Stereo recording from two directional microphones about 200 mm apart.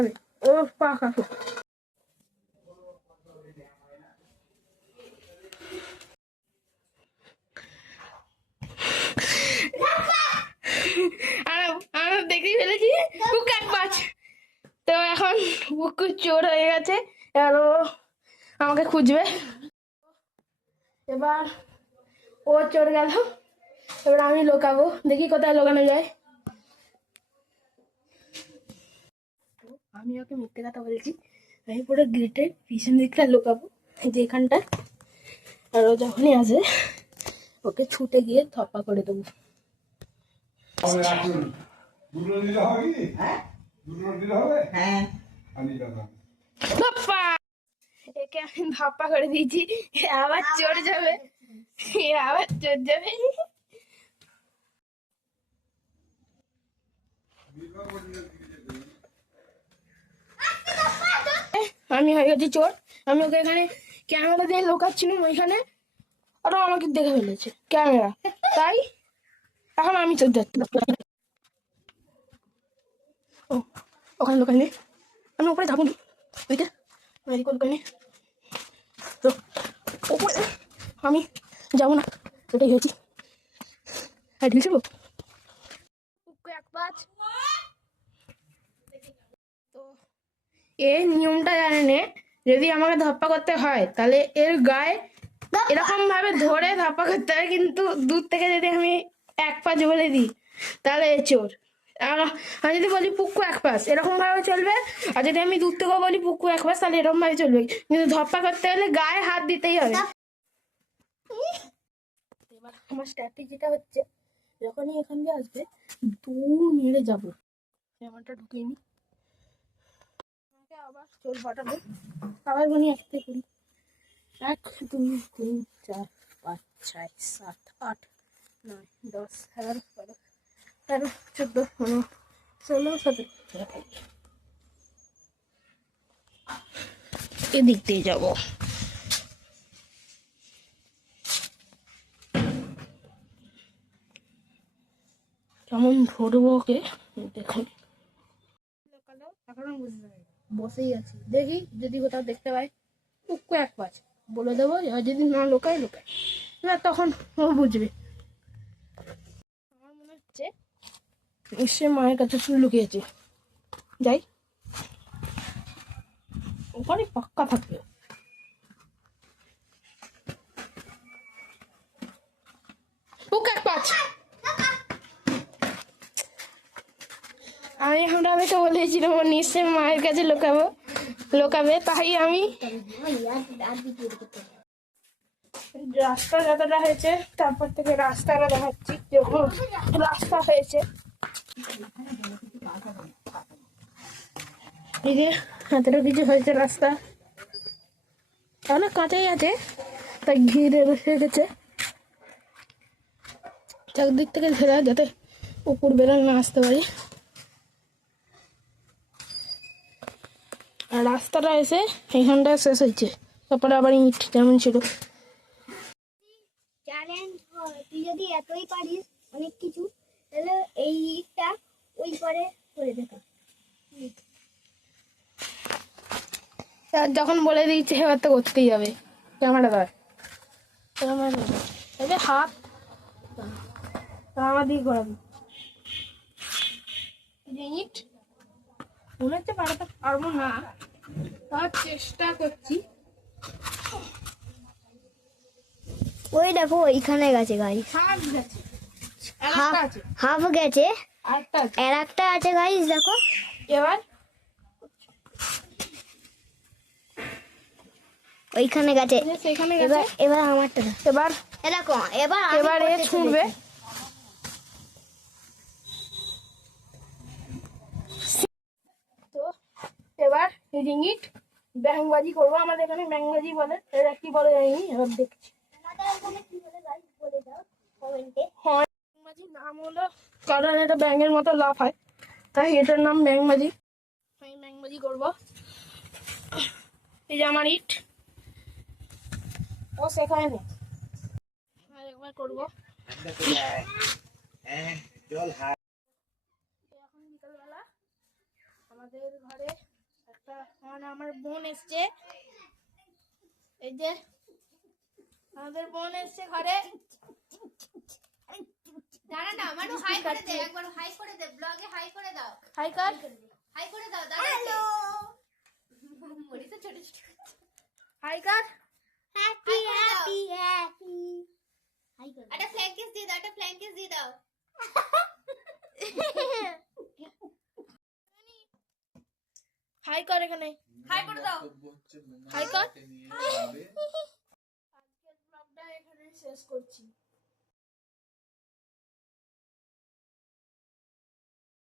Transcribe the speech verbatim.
ও পাখা আমরা দেখেই ফেলেছি কুকাক মাছ। তো এখন বুকু চোর হয়ে গেছে, এবার ও আমাকে খুঁজবে। এবার ও চোর গেল, এবার আমি লোকাবো, দেখি কোথায় লোকানো যায়। আমি ওকে মিথ্যে কথা বলছি, আমি পুরো গেটের পিছন দিকটা লোকাবো, যে এখানটা। আর ও যখনই আসে ওকে ছুটে গিয়ে থপ্পা করে দেবো। একে আমি ধাপ্পা করে দিয়েছি, আবার চোর যাবে, আবার চোর যাবে। আমি হয়ে গেছি চোর। আমি ওকে এখানে ক্যামেরা দিয়ে লোকাচ্ছিলাম ওইখানে, আর আমাকে দেখে ফেলেছে ক্যামেরা, তাই এখন আমি চোর যাচ্ছি। ও ওখানে লোকাই নেই, আমি ওপরে যাবো না, ওইটা লোকাই নেই তো ওপরে আমি যাবো না, ওটাই হয়েছি। হ্যাঁ ঢিল ছিল এক পাঁচ। তো এই নিয়মটা জানে নে, যদি আমাকে ধাপ্পা করতে হয় তাহলে এর গায়ে এরকম ভাবে ধরে ধাপ্পা করতে হয়, কিন্তু দূর থেকে যদি আমি এক পাঁচ বলে দিই তাহলে চোর। আর আমি যদি বলি পুক্কু এক পাশ এরকম ভাবে চলবে, আর যদি আমি দূর থেকে বলি পুক্কু এক পাশ তাহলে এরকম ভাবে চলবে, কিন্তু ধাপ্পা করতে হলে গায়ে হাত দিতেই হবে। এবার আমার স্ট্র্যাটেজিটা হচ্ছে, যখনই এখান দিয়ে আসবে দূর মেরে যাবো, ক্যামেরাটা ঢুকিয়ে নি, আবার চোর ফাটাবো। আবার বলি একতে করি, এক দুই তিন চার পাঁচ ছয় সাত আট নয় দশ এগারো বারো তেরো চোদ্দো পনেরো ষোলো সতেরো। এদিক দিয়ে যাবো। কেমন ধরবো ওকে দেখুন, এখন বুঝতে পারি বসেই আছি, দেখি যদি কোথাও দেখতে পাই পুক্কু এক পাঁচ বলে দেবো, আর যদি না লোকাই লোকাই না তখন ও বুঝবে। আমার মনে হচ্ছে সে মায়ের কাছে চুল লুকিয়েছে, যাই ওখানে পাক্কা থাকবে। পুক্কু এক পাঁচ আমি এখন আমাকে বলেছিলাম ও নিশ্চয় মায়ের কাছে লোকাবো লোকাবে, তাই আমি রাস্তা যতটা হয়েছে তারপর থেকে রাস্তাটা দেখাচ্ছি যখন রাস্তা হয়েছে। এই যে এতটা কিছু হয়েছে রাস্তা, অনেক কাঁচাই আছে তাই ঘিরে বসে গেছে চারদিক থেকে ঘেরা, যাতে উপর বেরোয় না আসতে পারি। আর রাস্তাটা এসে এইখানটা শেষ হয়েছে, তারপরে আবার ইট যেমন ছিল। চ্যালেঞ্জ, তুই যদি এতই পারিস অনেক কিছু, তাহলে এই ইটটা ওই পারে করে দেখা। যখন বলে দিয়েছে এবার তো করতেই যাবে। ক্যামেরা ধর, ক্যামেরা হাত আমার দিকে ঘোরাবি। ইট মনে হচ্ছে পারতে পারবো না, তার চেষ্টা করছি। ওই দেখো ওইখানে গেছে গাইস, হাফ গেছে, হাফ গেছে, আর একটা আছে গাইস দেখো। এবার ওইখানে গেছে, এবার এবার আমারটা এবার এরকম এবার এবার এ ছুঁড়বে। তো এবার এই যে ইট ব্যাংবাজি করবো, আমাদের এখানে ব্যাংবাজি বলে, এরা কি বলে জানি, এবার দেখছি। ব্যাংবাজির নাম হলো কারণ এটা ব্যাঙের মতো লাফ হয়, তাই এটার নাম ব্যাংবাজি। আমি ব্যাংবাজি করবো। এই যে আমার ইট, ও শেখায় না, একবার করবো। এখন বিকালবেলা আমাদের ঘরে একটা মানে আমার বোন এসছে, এই যে আমাদের বোন এসছে ঘরে। দাঁড়া না, আমার হাই করে দে, একবার হাই করে দে, ব্লগে হাই করে দাও, হাই কর, হাই করে দাও। দাঁড়া, হ্যালো মরিসা ছোট ছোট হাই কর, হ্যাপি হ্যাপি হ্যাপি হাই কর। একটা ফ্ল্যাঙ্ক কিস দিয়ে দাও, একটা ফ্ল্যাঙ্ক কিস দিয়ে দাও। হাই কর, এখানে হাই করে দাও, হাই কর। আজকের ব্লগটা এখানে শেষ করছি।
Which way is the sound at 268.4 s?
Centre (ahead or behind).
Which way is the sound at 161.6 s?
10° right (ahead or behind).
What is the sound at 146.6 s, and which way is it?
Speech, 25° right (ahead or behind).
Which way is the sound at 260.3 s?
20° right (ahead or behind).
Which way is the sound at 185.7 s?
Centre (ahead or behind).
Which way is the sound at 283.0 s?
15° right (ahead or behind).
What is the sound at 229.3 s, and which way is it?
Speech, 15° right (ahead or behind).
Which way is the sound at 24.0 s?
20° right (ahead or behind).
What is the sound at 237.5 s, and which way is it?
Speech, centre (ahead or behind).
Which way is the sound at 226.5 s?
15° right (ahead or behind).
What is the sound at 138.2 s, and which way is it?
Speech, centre (ahead or behind).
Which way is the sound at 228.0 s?
5° right (ahead or behind).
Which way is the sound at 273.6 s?
5° left (ahead or behind).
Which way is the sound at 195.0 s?
30° right (ahead or behind).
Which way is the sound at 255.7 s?
35° left (ahead or behind).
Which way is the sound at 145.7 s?
20° right (ahead or behind).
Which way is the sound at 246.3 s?
10° right (ahead or behind).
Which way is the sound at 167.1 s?
10° right (ahead or behind).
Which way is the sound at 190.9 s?
20° left (ahead or behind).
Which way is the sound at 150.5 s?
15° right (ahead or behind).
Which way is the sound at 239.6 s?
Centre (ahead or behind).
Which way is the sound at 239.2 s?
10° left (ahead or behind).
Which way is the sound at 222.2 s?
10° right (ahead or behind).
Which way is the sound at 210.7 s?
Centre (ahead or behind).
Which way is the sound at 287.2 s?
10° left (ahead or behind).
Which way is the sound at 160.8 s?
25° left (ahead or behind).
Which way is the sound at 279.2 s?
15° right (ahead or behind).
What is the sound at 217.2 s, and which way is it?
Child singing, 10° right (ahead or behind).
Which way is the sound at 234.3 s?
10° left (ahead or behind).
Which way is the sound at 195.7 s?
15° right (ahead or behind).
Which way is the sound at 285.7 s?
Centre (ahead or behind).